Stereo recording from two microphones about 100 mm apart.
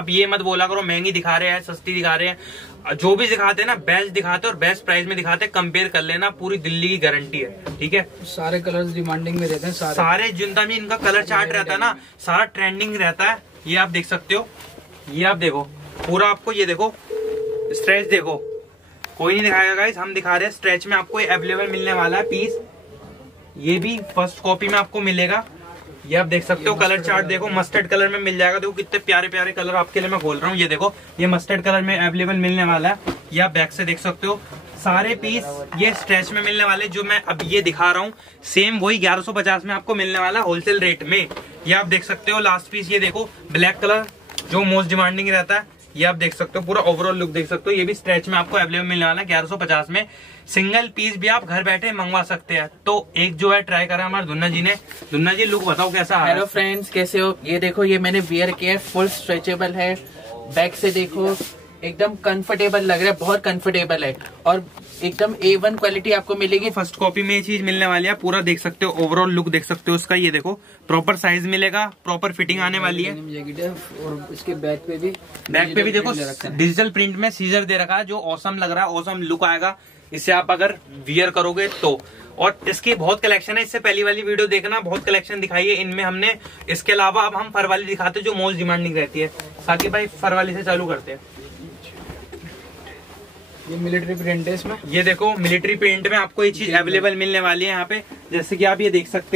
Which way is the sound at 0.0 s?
10° right (ahead or behind).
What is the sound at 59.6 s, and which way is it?
Speech, centre (ahead or behind).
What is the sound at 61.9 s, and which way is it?
Speech, 15° right (ahead or behind).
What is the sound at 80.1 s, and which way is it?
Speech, 20° right (ahead or behind).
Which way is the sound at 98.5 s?
Centre (ahead or behind).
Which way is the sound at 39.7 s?
5° right (ahead or behind).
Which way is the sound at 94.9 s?
10° right (ahead or behind).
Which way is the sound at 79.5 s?
35° right (ahead or behind).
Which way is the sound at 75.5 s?
25° right (ahead or behind).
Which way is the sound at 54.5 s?
15° right (ahead or behind).